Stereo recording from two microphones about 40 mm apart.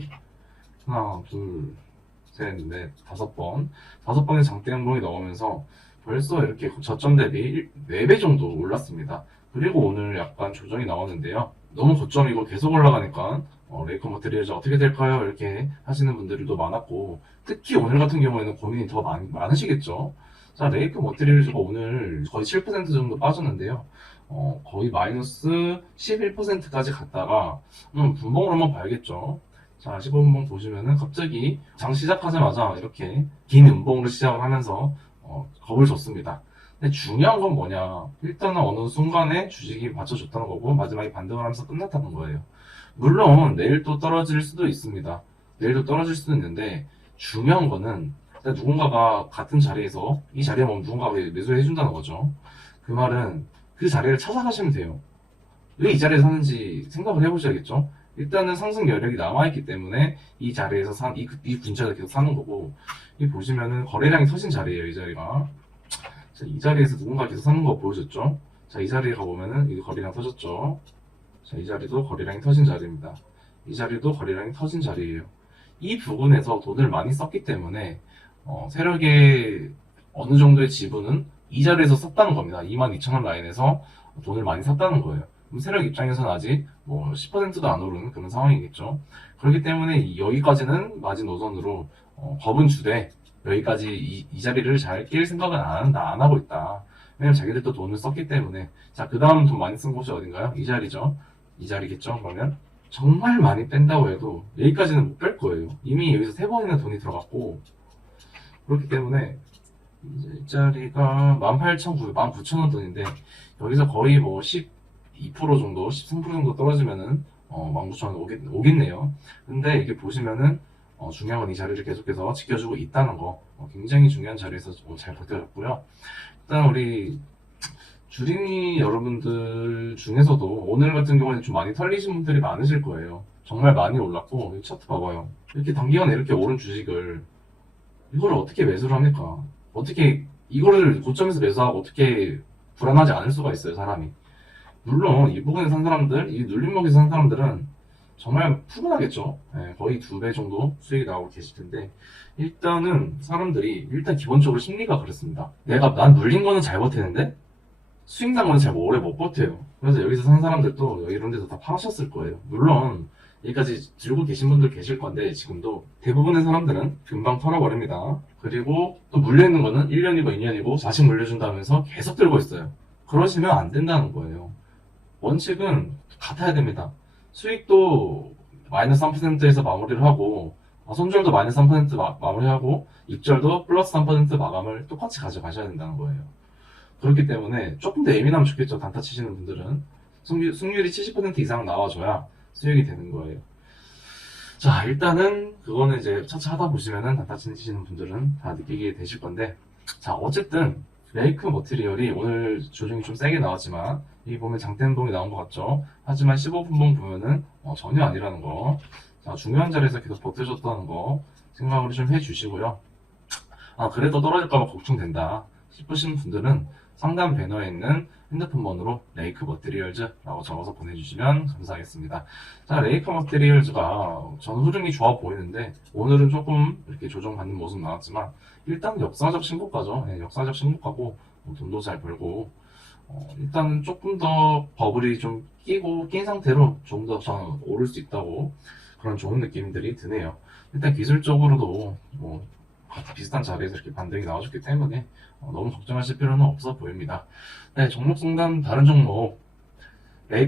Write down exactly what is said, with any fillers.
하나, 둘, 셋, 넷, 다섯 번. 다섯 번의 장대 양봉이 나오면서 벌써 이렇게 저점 대비 네 배 정도 올랐습니다. 그리고 오늘 약간 조정이 나왔는데요. 너무 고점이고 계속 올라가니까 어, 레이커머 트레이저 어떻게 될까요? 이렇게 하시는 분들도 많았고, 특히 오늘 같은 경우에는 고민이 더 많, 많으시겠죠. 자, 레이커머 트레이저가 오늘 거의 칠 퍼센트 정도 빠졌는데요. 어, 거의 마이너스 십일 퍼센트까지 갔다가 음, 분봉으로 한번 봐야겠죠. 자, 십오 분봉 보시면은 갑자기 장 시작하자마자 이렇게 긴 음봉으로 시작을 하면서 어, 겁을 줬습니다. 근데 중요한 건 뭐냐, 일단은 어느 순간에 주식이 맞춰줬다는 거고 마지막에 반등을 하면서 끝났다는 거예요. 물론 내일 또 떨어질 수도 있습니다. 내일도 떨어질 수도 있는데 중요한 거는 누군가가 같은 자리에서 이 자리에 뭐 누군가가 매수해 준다는 거죠. 그 말은 그 자리를 찾아가시면 돼요. 왜 이 자리에 사는지 생각을 해보셔야겠죠. 일단은 상승 여력이 남아있기 때문에 이 자리에서 산, 이, 이 분자를 계속 사는 거고, 이 보시면은 거래량이 터진 자리예요, 이 자리가. 자, 이 자리에서 누군가 계속 사는 거 보여줬죠. 자, 이 자리에 가보면은 이 거래량 터졌죠. 자, 이 자리도 거래량이 터진 자리입니다. 이 자리도 거래량이 터진 자리예요. 이 부분에서 돈을 많이 썼기 때문에 어, 세력의 어느 정도의 지분은 이 자리에서 썼다는 겁니다. 이만 이천 원 라인에서 돈을 많이 샀다는 거예요. 그럼 세력 입장에서는 아직 뭐 십 퍼센트도 안 오르는 그런 상황이겠죠. 그렇기 때문에 여기까지는 마진 노선으로 어, 겁은 주되 여기까지 이, 이 자리를 잘 낄 생각은 안 한다, 안 하고 있다. 왜냐면 자기들도 돈을 썼기 때문에. 자, 그 다음 돈 많이 쓴 곳이 어딘가요? 이 자리죠. 이 자리겠죠. 그러면 정말 많이 뺀다고 해도 여기까지는 못 뺄 거예요. 이미 여기서 세 번이나 돈이 들어갔고, 그렇기 때문에 이제 이 자리가 만 팔천구백 원, 만 구천 원 돈인데 여기서 거의 뭐 십이 퍼센트 정도, 십삼 퍼센트 정도 떨어지면은 어, 만 구천 원 오겠, 오겠네요. 근데 이게 보시면은 어, 중요한 건 이 자리를 계속해서 지켜주고 있다는 거, 어, 굉장히 중요한 자리에서 어, 잘 버텨줬고요. 일단 우리 주린이 여러분들 중에서도 오늘 같은 경우에는 좀 많이 털리신 분들이 많으실 거예요. 정말 많이 올랐고, 이 차트 봐봐요. 이렇게 단기간에 이렇게 오른 주식을 이거를 어떻게 매수를 합니까? 어떻게 이거를 고점에서 매수하고 어떻게 불안하지 않을 수가 있어요, 사람이. 물론 이 부분에 산 사람들, 이 눌림목에서 산 사람들은 정말 푸근하겠죠. 네, 거의 두 배 정도 수익이 나오고 계실 텐데, 일단은 사람들이 일단 기본적으로 심리가 그렇습니다. 내가 난 눌린 거는 잘 버티는데 수익 난 거는 잘 오래 못 버텨요. 그래서 여기서 산 사람들도 이런 데서 다 팔으셨을 거예요. 물론 여기까지 들고 계신 분들 계실 건데 지금도 대부분의 사람들은 금방 털어버립니다. 그리고 또 물려있는 거는 일 년이고 이 년이고 자식 물려준다면서 계속 들고 있어요. 그러시면 안 된다는 거예요. 원칙은 같아야 됩니다. 수익도 마이너스 삼 퍼센트에서 마무리를 하고, 손절도 마이너스 삼 퍼센트 마, 마무리하고, 익절도 플러스 삼 퍼센트 마감을 똑같이 가져가셔야 된다는 거예요. 그렇기 때문에 조금 더 예민하면 좋겠죠. 단타 치시는 분들은 승률, 승률이 칠십 퍼센트 이상 나와줘야 수익이 되는 거예요. 자, 일단은 그거는 이제 차차 하다 보시면은 단타 치시는 분들은 다 느끼게 되실 건데, 자, 어쨌든 레이크 머티리얼이 오늘 조정이 좀 세게 나왔지만 여기 보면 장대음봉이 나온 것 같죠. 하지만 십오 분봉 보면은 어, 전혀 아니라는 거. 자, 중요한 자리에서 계속 버텨줬다는 거 생각을 좀 해주시고요. 아, 그래도 떨어질까봐 걱정된다 싶으신 분들은 상단 배너에 있는 핸드폰 번호로 레이크 머티리얼즈라고 적어서 보내주시면 감사하겠습니다. 자, 레이크 머티리얼즈가 저는 흐름이 좋아 보이는데 오늘은 조금 이렇게 조정받는 모습 나왔지만 일단 역사적 신고가죠. 네, 역사적 신고가고 뭐 돈도 잘 벌고 어, 일단은 조금 더 버블이 좀 끼고 낀 상태로 좀 더 저는 오를 수 있다고 그런 좋은 느낌들이 드네요. 일단 기술적으로도 뭐 비슷한 자리에서 이렇게 반등이 나와줬기 때문에 어, 너무 걱정하실 필요는 없어 보입니다. 네, 종목 상담 다른 종목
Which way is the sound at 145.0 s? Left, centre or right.
Centre.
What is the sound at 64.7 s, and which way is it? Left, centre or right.
Speech, centre.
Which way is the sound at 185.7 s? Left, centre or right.
Centre.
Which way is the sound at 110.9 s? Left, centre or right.
Centre.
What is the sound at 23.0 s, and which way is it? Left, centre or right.
Speech, centre.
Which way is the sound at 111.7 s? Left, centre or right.
Right.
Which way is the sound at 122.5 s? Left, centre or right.
Centre.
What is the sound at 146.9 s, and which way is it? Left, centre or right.
Speech, right.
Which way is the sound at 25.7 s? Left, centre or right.
Centre.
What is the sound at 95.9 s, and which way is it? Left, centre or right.
A man's voice, centre.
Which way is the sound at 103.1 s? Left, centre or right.
Centre.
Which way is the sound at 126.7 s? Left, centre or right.
Centre.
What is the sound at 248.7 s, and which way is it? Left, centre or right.
Speech, centre.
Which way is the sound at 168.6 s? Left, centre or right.
Centre.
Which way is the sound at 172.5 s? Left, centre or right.
Centre.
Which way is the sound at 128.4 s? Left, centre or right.
Centre.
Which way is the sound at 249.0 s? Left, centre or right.
Centre.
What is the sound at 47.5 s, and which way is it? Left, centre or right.
A man's voice, centre.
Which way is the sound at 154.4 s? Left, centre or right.
Centre.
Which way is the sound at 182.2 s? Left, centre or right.
Centre.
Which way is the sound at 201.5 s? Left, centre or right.
Centre.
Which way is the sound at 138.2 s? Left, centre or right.
Right.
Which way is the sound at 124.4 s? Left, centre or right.
Right.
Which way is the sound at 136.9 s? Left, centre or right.
Centre.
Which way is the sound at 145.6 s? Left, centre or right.
Centre.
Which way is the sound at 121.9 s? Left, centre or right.
Centre.